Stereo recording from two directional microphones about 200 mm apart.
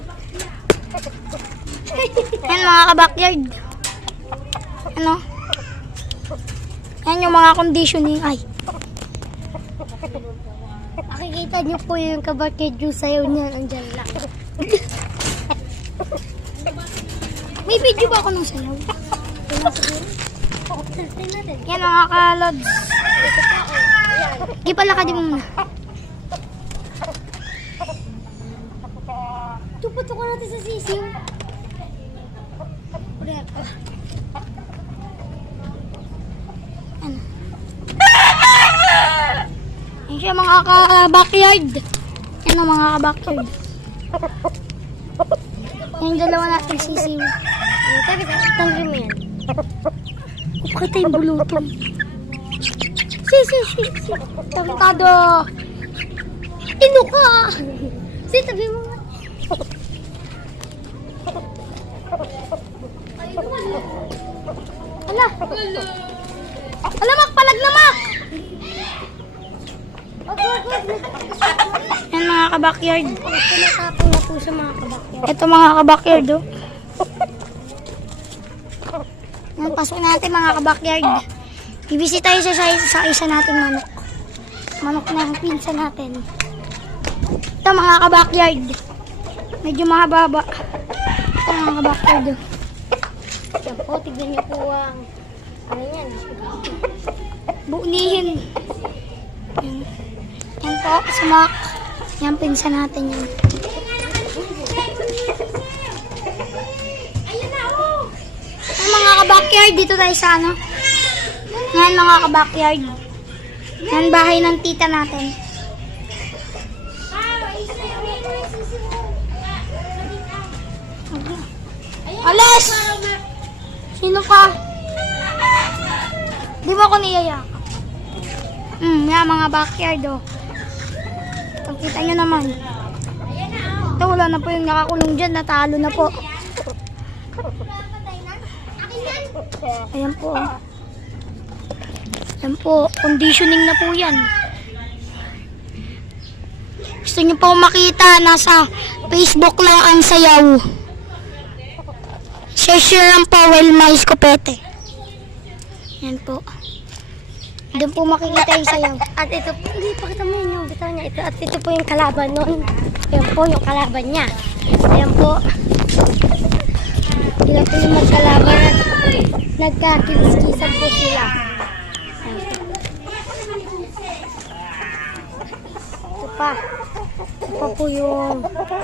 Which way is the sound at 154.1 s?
45° right (ahead or behind).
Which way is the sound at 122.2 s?
25° right (ahead or behind).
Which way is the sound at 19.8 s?
15° right (ahead or behind).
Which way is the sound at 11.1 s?
10° left (ahead or behind).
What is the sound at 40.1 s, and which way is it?
Speech, 10° left (ahead or behind).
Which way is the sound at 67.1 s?
15° left (ahead or behind).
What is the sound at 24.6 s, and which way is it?
Speech, 5° right (ahead or behind).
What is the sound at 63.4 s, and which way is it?
Chatter, 15° left (ahead or behind).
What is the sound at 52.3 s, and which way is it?
Bird, 30° right (ahead or behind).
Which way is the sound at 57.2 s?
20° left (ahead or behind).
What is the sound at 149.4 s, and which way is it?
Speech, 35° right (ahead or behind).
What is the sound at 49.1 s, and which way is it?
Chicken, 5° right (ahead or behind).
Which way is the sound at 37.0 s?
15° right (ahead or behind).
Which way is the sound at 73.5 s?
40° right (ahead or behind).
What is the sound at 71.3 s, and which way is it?
Chicken, 15° left (ahead or behind).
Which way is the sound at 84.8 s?
Centre (ahead or behind).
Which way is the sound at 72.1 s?
Centre (ahead or behind).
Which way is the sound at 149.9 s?
55° right (ahead or behind).